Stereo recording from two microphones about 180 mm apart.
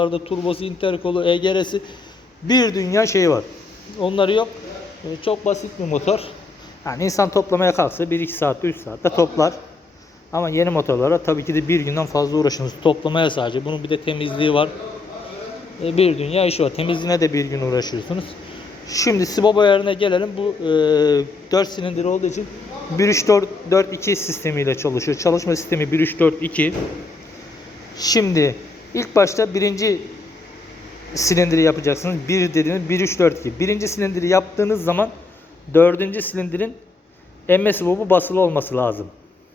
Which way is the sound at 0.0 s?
30° left (ahead or behind).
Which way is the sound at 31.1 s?
15° left (ahead or behind).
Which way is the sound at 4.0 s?
30° left (ahead or behind).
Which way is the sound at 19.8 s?
30° left (ahead or behind).